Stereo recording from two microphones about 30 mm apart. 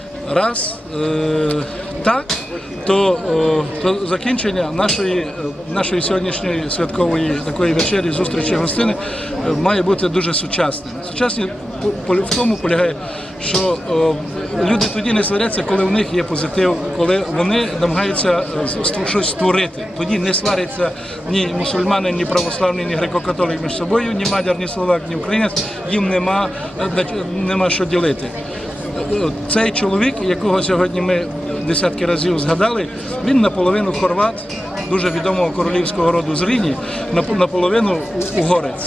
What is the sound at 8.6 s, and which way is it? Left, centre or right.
A man's voice, left.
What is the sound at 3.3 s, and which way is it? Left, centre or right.
Speech, centre.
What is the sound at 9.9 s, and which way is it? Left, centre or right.
A man's voice, left.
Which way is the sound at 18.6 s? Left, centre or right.
Left.